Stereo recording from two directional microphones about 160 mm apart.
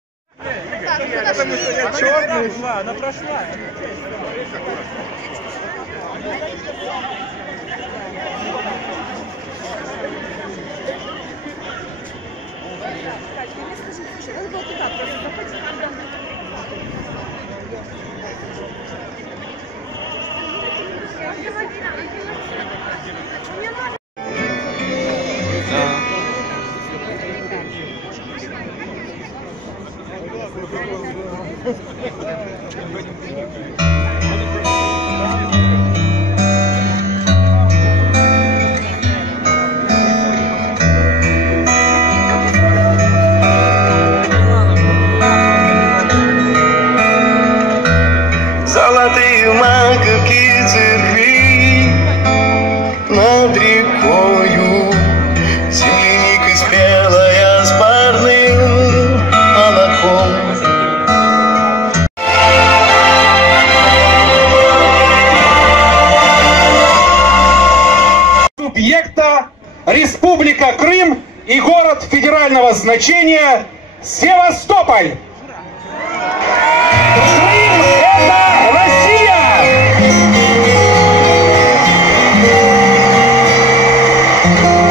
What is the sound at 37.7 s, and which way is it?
Music, 45° right (ahead or behind).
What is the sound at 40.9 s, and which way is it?
Music, 60° right (ahead or behind).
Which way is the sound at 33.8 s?
30° right (ahead or behind).